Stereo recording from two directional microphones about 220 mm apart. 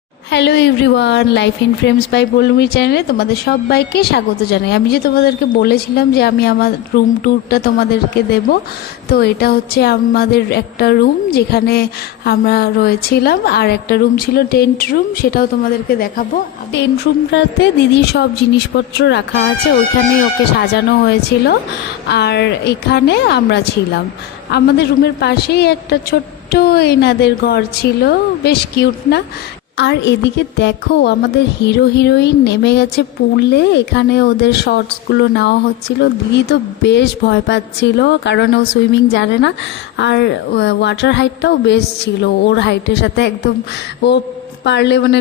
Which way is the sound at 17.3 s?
50° left (ahead or behind).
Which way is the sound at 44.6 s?
50° left (ahead or behind).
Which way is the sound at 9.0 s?
45° left (ahead or behind).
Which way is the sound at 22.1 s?
50° left (ahead or behind).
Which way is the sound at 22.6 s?
50° left (ahead or behind).